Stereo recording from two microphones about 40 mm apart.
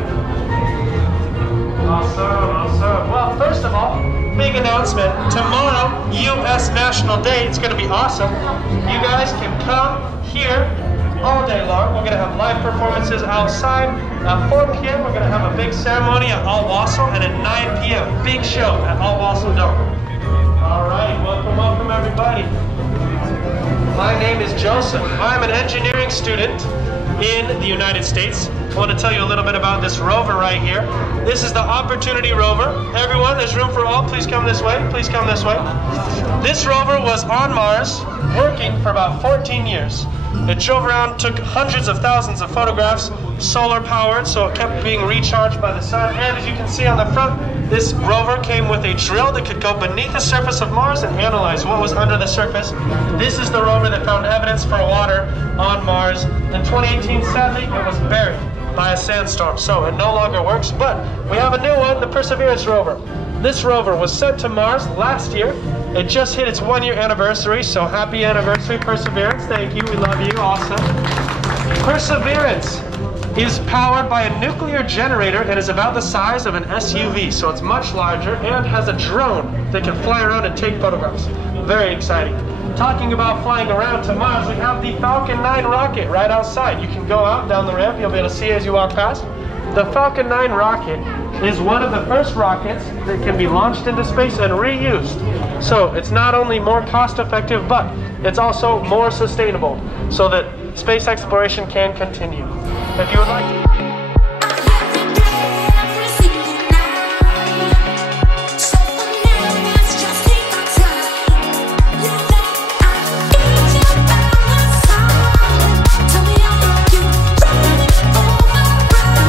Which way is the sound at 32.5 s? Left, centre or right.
Left.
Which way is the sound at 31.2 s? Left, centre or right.
Right.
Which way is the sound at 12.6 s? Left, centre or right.
Centre.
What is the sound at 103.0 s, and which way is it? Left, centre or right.
Speech, left.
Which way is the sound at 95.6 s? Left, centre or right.
Left.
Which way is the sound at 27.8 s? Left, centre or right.
Centre.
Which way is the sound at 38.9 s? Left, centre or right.
Centre.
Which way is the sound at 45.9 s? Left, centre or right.
Centre.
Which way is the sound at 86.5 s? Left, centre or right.
Centre.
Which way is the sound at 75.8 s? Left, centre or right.
Centre.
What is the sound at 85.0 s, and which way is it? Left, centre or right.
Speech, left.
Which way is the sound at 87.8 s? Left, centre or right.
Centre.